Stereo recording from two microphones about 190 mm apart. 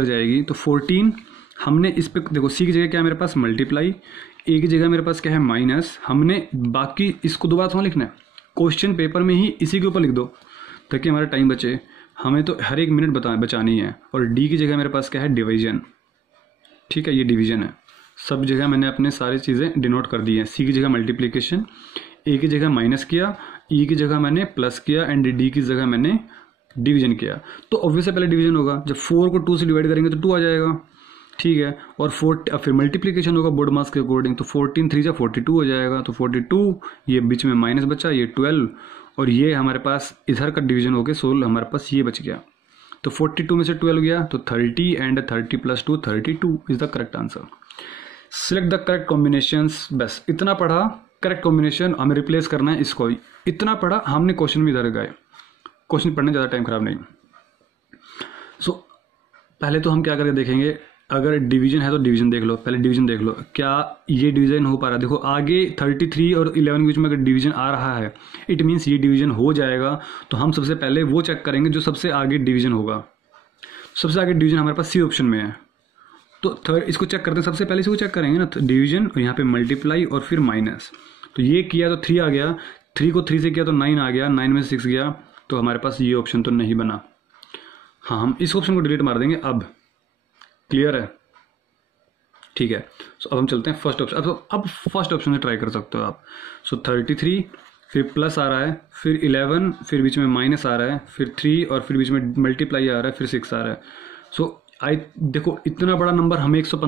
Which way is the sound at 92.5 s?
55° left (ahead or behind).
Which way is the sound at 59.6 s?
50° left (ahead or behind).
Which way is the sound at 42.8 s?
55° left (ahead or behind).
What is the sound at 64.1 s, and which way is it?
A man's voice, 50° left (ahead or behind).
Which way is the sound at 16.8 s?
60° left (ahead or behind).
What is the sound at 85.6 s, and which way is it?
Speech, 55° left (ahead or behind).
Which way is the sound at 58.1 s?
65° left (ahead or behind).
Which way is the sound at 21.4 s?
50° left (ahead or behind).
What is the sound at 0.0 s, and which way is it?
Speech, 55° left (ahead or behind).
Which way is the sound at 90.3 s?
50° left (ahead or behind).